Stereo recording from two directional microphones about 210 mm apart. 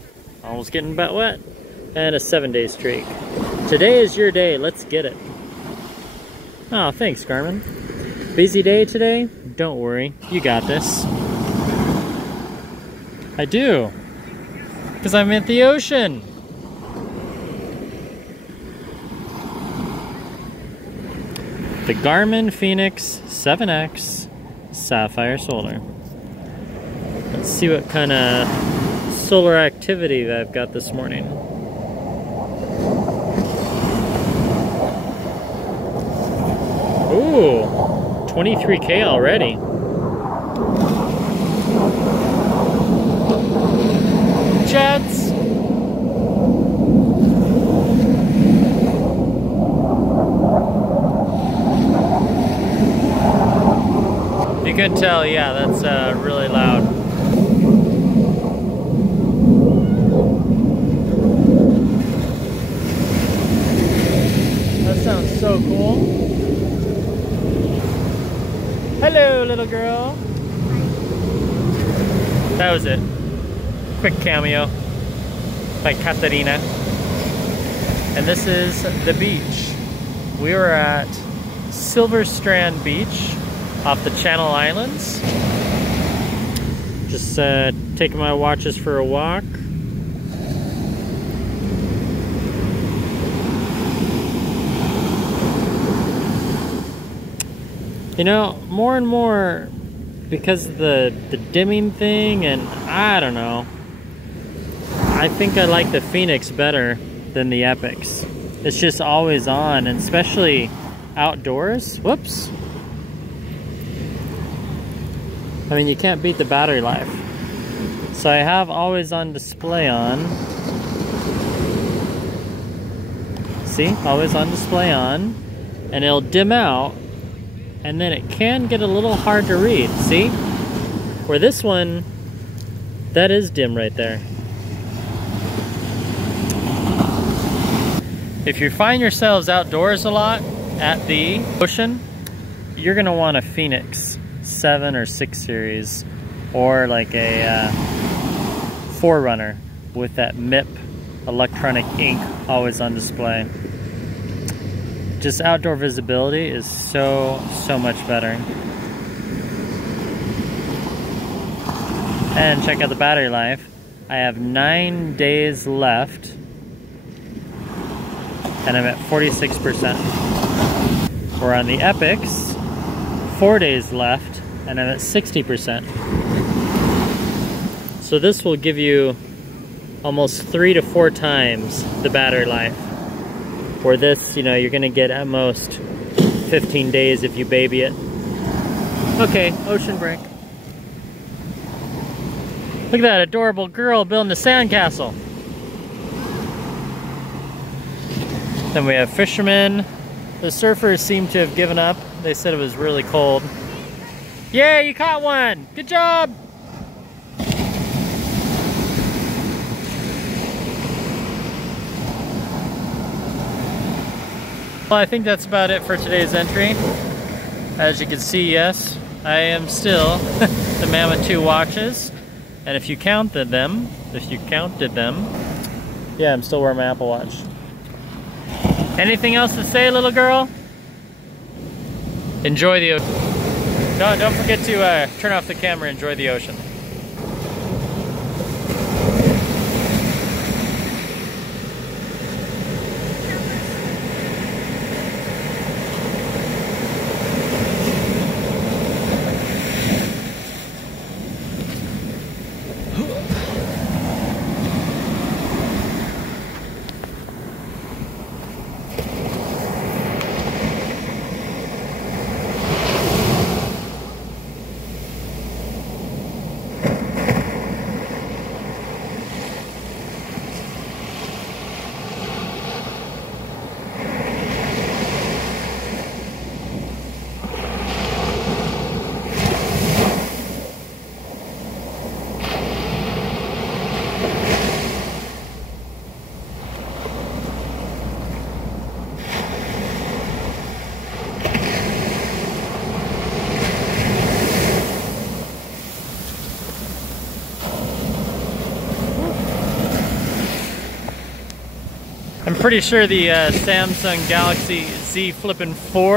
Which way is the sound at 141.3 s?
10° right (ahead or behind).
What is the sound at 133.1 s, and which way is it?
Speech, 10° right (ahead or behind).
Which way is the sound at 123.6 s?
10° right (ahead or behind).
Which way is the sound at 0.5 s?
5° right (ahead or behind).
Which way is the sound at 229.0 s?
10° right (ahead or behind).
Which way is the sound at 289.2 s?
35° right (ahead or behind).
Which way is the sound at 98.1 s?
10° right (ahead or behind).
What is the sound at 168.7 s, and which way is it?
Speech, 10° right (ahead or behind).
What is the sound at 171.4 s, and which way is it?
Speech, 10° right (ahead or behind).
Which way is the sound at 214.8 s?
5° right (ahead or behind).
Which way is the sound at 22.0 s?
5° right (ahead or behind).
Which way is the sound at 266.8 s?
40° right (ahead or behind).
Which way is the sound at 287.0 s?
25° right (ahead or behind).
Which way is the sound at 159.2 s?
50° right (ahead or behind).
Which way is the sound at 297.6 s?
25° right (ahead or behind).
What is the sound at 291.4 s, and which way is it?
Boat, 40° right (ahead or behind).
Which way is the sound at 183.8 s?
10° right (ahead or behind).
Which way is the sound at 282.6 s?
Centre (ahead or behind).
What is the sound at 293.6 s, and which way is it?
Waves, 45° right (ahead or behind).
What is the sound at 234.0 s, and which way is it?
Speech, centre (ahead or behind).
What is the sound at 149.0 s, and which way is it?
Speech, 10° right (ahead or behind).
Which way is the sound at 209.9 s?
50° right (ahead or behind).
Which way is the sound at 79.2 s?
15° right (ahead or behind).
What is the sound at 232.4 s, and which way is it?
Speech, 5° right (ahead or behind).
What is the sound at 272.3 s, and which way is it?
Vehicle, 10° left (ahead or behind).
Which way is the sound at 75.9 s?
5° right (ahead or behind).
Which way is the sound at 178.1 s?
5° right (ahead or behind).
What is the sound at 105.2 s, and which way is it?
Speech, 10° right (ahead or behind).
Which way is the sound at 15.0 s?
Centre (ahead or behind).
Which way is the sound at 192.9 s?
10° right (ahead or behind).